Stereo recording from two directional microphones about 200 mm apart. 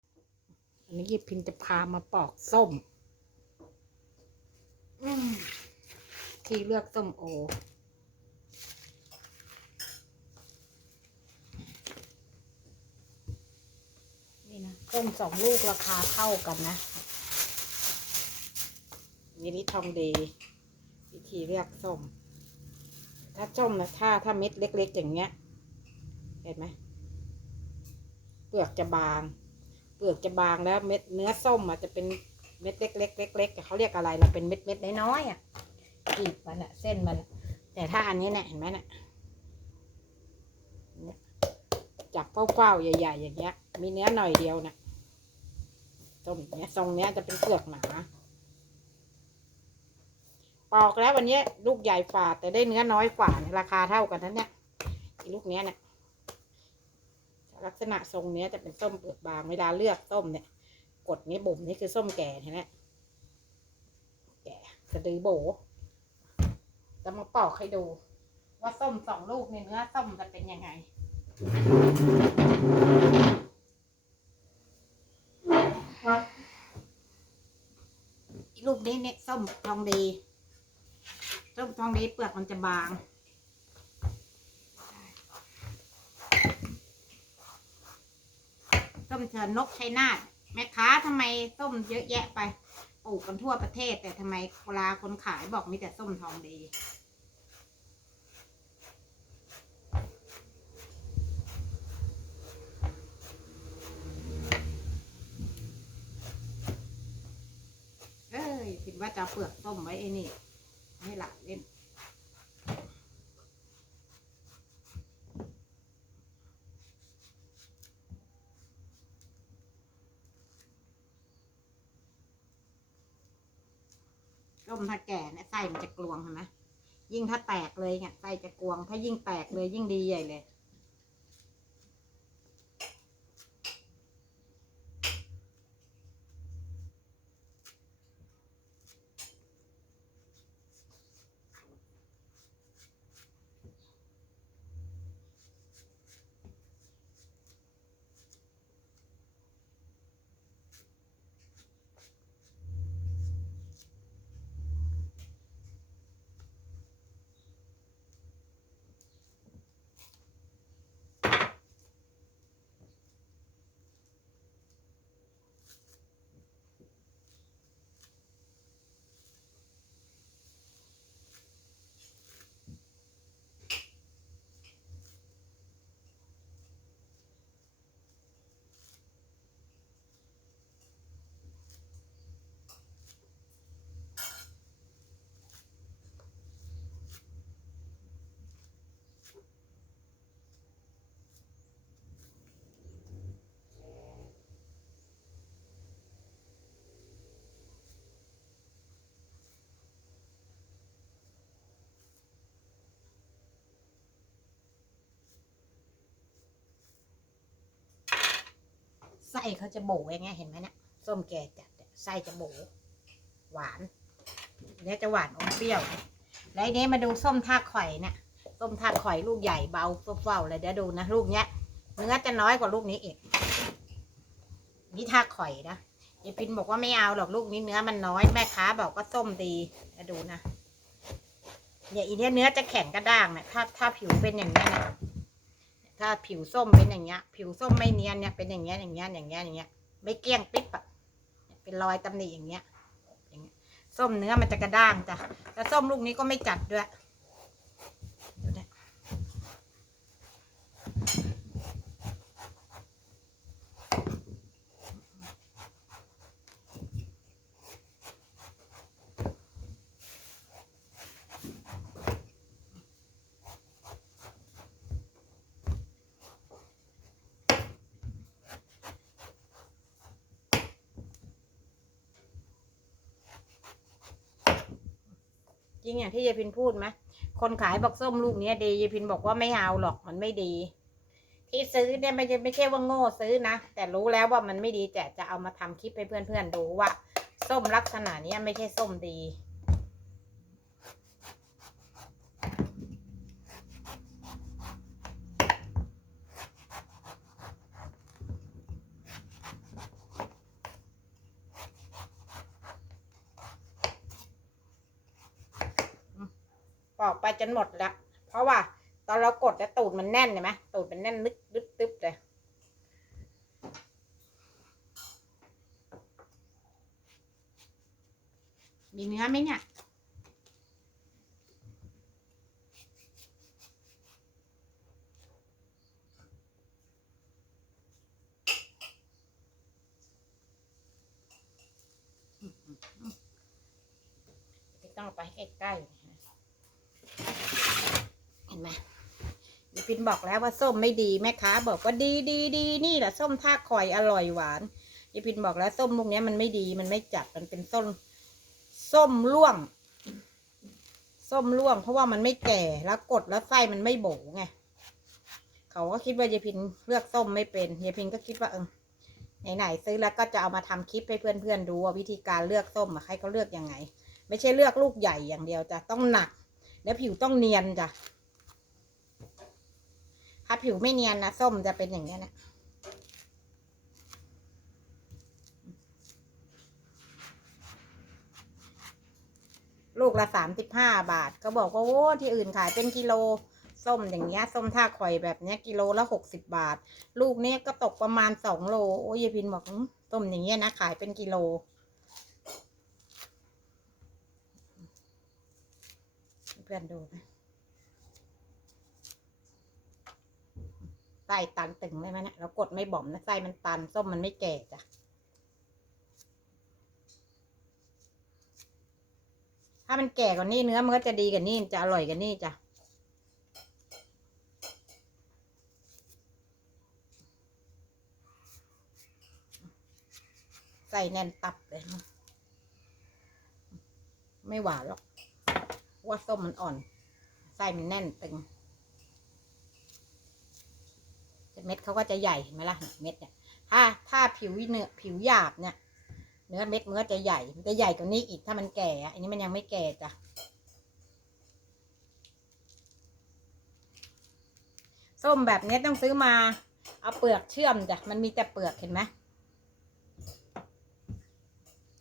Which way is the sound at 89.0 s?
5° left (ahead or behind).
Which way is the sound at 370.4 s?
20° right (ahead or behind).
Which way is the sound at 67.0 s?
20° right (ahead or behind).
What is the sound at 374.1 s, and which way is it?
Scissors, 20° right (ahead or behind).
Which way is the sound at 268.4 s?
5° left (ahead or behind).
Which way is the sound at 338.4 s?
25° right (ahead or behind).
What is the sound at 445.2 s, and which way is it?
A woman's voice, 15° right (ahead or behind).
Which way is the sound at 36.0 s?
35° left (ahead or behind).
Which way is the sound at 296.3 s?
10° left (ahead or behind).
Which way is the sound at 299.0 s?
5° left (ahead or behind).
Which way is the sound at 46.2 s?
30° right (ahead or behind).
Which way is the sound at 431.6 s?
20° right (ahead or behind).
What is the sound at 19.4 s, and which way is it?
Speech, 30° right (ahead or behind).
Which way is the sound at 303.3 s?
5° left (ahead or behind).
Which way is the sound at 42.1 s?
30° right (ahead or behind).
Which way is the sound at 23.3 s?
30° right (ahead or behind).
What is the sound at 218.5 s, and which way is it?
Chopping, 5° right (ahead or behind).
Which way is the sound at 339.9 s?
15° right (ahead or behind).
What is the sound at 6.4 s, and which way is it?
Speech, 50° right (ahead or behind).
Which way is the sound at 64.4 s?
35° right (ahead or behind).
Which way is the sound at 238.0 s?
Centre (ahead or behind).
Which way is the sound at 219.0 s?
5° right (ahead or behind).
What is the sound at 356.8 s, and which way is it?
A woman's voice, 20° right (ahead or behind).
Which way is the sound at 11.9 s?
15° right (ahead or behind).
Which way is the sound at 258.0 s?
10° left (ahead or behind).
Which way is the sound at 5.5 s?
5° right (ahead or behind).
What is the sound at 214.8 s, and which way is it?
Speech, 5° right (ahead or behind).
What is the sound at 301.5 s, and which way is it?
Wood, 5° left (ahead or behind).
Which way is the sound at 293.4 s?
10° left (ahead or behind).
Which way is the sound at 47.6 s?
30° right (ahead or behind).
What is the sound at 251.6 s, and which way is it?
Wood, 10° left (ahead or behind).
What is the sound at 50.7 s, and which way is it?
Speech, 30° right (ahead or behind).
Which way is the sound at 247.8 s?
5° left (ahead or behind).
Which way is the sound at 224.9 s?
Centre (ahead or behind).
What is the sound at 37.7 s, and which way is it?
Speech, centre (ahead or behind).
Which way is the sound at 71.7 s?
5° right (ahead or behind).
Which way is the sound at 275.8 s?
5° right (ahead or behind).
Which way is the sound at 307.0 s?
5° right (ahead or behind).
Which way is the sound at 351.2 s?
20° right (ahead or behind).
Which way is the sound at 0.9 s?
45° right (ahead or behind).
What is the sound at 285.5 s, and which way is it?
Speech, 5° right (ahead or behind).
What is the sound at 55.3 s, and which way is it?
Speech, 30° right (ahead or behind).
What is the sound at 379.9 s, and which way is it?
Speech, 15° right (ahead or behind).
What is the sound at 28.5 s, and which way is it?
Speech, 35° right (ahead or behind).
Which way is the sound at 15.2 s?
20° left (ahead or behind).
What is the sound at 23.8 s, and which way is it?
Speech, 30° right (ahead or behind).